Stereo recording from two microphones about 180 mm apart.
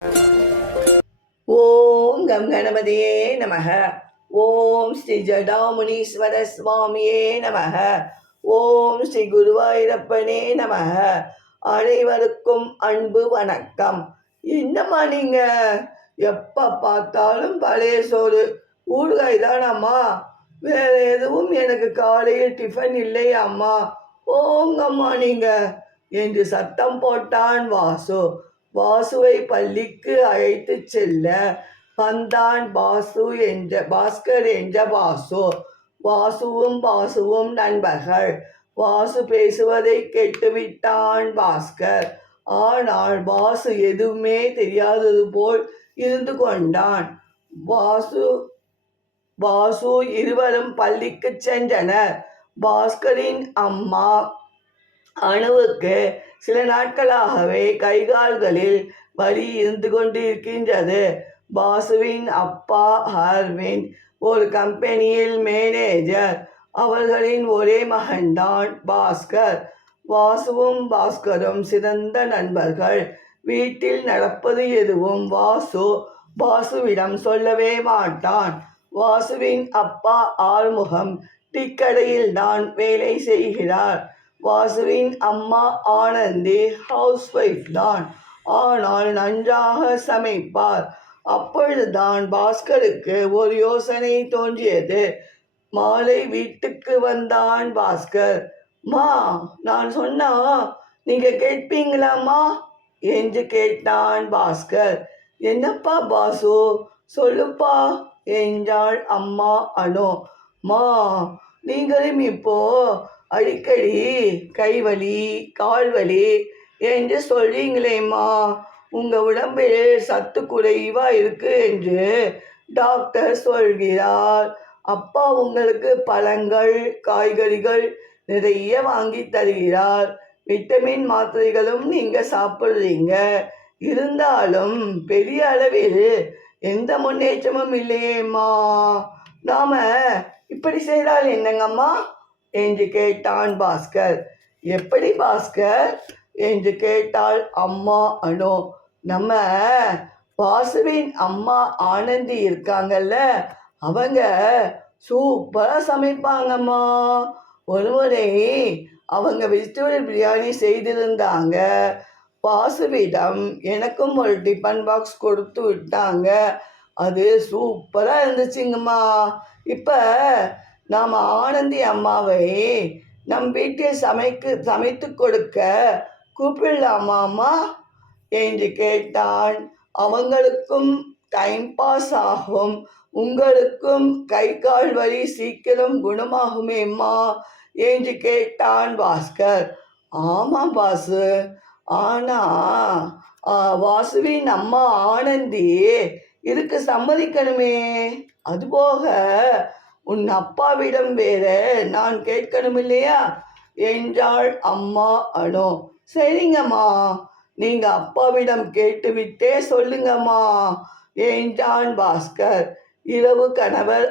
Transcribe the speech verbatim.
ஓம் come கணபதியே நமக. ஓம் ஸ்ரீ ஜடாமுனீஸ்வர சுவாமியே நமக. ஓம் ஸ்ரீ குருவாயூரப்பனே நமக. அனைவருக்கும் அன்பு வணக்கம். என்னம்மா நீங்க எப்ப பார்த்தாலும் பழைய சோறு ஊறுகாய் தானம்மா, வேற எதுவும் எனக்கு காலையில் டிஃபன் இல்லையாம்மா, ஓங்கம்மா நீங்க என்று சத்தம் போட்டான் வாசு. வாசுவை பள்ளிக்கு அழைத்து செல்ல வந்தான் பாசு என்ற பாஸ்கர் என்ற வாசு. வாசுவும் பாசுவும் நண்பர்கள். வாசு பேசுவதை கேட்டுவிட்டான் பாஸ்கர். ஆனால் வாசு எதுவுமே தெரியாதது போல் இருந்து கொண்டான். வாசு வாசு இருவரும் பள்ளிக்கு சென்றனர். பாஸ்கரின் அம்மா அணுவுக்கு சில நாட்களாகவே கைகால்களில் வலி இருந்து கொண்டு இருக்கின்றது. பாசுவின் அப்பா அரவிந்த் ஒரு கம்பெனியில் மேனேஜர். அவர்களின் ஒரே மகன்தான் பாஸ்கர். வாசுவும் பாஸ்கரும் சிறந்த நண்பர்கள். வீட்டில் நடப்பது எதுவும் வாசு பாசுவிடம் சொல்லவே மாட்டான். வாசுவின் அப்பா ஆறுமுகம் டீக்கடையில் தான் வேலை செய்கிறார். வாசுவின் அம்மா ஆனந்தி ஹவுஸ் ஒய்ஃப் தான், ஆனால் நன்றாக சமைப்பார். அப்பொழுதுதான் பாஸ்கருக்கு ஒரு யோசனை தோன்றியது. மாலை வீட்டுக்கு வந்தான் பாஸ்கர். மா, நான் சொன்னா நீங்க கேட்பீங்களாம்மா என்று கேட்டான் பாஸ்கர். என்னப்பா பாசு, சொல்லுப்பா என்றாள் அம்மா அனு. மா, நீங்களும் இப்போ அடிக்கடி கைவலி கால்வலி என்று சொல்றீங்களேம்மா, உங்க உடம்பில் சத்து குறைவா இருக்கு என்று டாக்டர் சொல்கிறார். அப்பா உங்களுக்கு பழங்கள் காய்கறிகள் நிறைய வாங்கி தருகிறார். விட்டமின் மாத்திரைகளும் நீங்க சாப்பிட்றீங்க. இருந்தாலும் பெரிய அளவில் எந்த முன்னேற்றமும் இல்லையேம்மா, நாம இப்படி செய்தால் என்னங்கம்மா என்று கேட்டான் பாஸ்கர். எப்படி பாஸ்கர் என்று கேட்டாள் அம்மா அனு. நம்ம வாசுவின் அம்மா ஆனந்தி இருக்காங்கல்ல, அவங்க சூப்பரா சமைப்பாங்கம்மா. ஒருமுறை அவங்க வெஜிடபிள் பிரியாணி செய்திருந்தாங்க. வாசுவிடம் எனக்கும் ஒரு டிஃபன் பாக்ஸ் கொடுத்து விட்டாங்க. அது சூப்பரா இருந்துச்சுங்கம்மா. இப்ப நாம் ஆனந்தி அம்மாவை நம் வீட்டில் சமைக்க சமைத்து கொடுக்க கூப்பிடலாமாம்மா என்று கேட்டான். அவங்களுக்கும் டைம் பாஸ் ஆகும், உங்களுக்கும் கை கால் வலி சீக்கிரம் குணமாகுமேம்மா என்று கேட்டான் பாஸ்கர். ஆமாம் பாசு, ஆனா வாசுவின் அம்மா ஆனந்தி இதுக்கு சம்மதிக்கணுமே. அதுபோக உன் அப்பாவிடம் வேற நான் கேட்கணும் இல்லையா என்றாள் அம்மா அனு. சரிங்கம்மா, நீங்க அப்பாவிடம் கேட்டுவிட்டே சொல்லுங்கம்மா என்றான் பாஸ்கர். இரவு கணவர்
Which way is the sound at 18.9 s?
20° left (ahead or behind).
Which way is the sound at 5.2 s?
30° left (ahead or behind).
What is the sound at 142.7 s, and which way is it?
Speech, 15° left (ahead or behind).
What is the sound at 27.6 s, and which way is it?
Speech, 40° left (ahead or behind).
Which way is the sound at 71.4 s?
15° left (ahead or behind).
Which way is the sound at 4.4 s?
30° left (ahead or behind).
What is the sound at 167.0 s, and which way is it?
Speech, 20° left (ahead or behind).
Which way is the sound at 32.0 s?
15° left (ahead or behind).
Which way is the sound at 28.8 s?
15° left (ahead or behind).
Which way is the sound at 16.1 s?
20° left (ahead or behind).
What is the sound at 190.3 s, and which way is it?
Speech, 20° left (ahead or behind).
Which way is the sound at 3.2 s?
55° left (ahead or behind).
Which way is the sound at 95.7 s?
15° left (ahead or behind).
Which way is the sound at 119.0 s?
5° left (ahead or behind).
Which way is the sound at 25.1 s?
15° left (ahead or behind).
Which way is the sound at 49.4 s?
15° left (ahead or behind).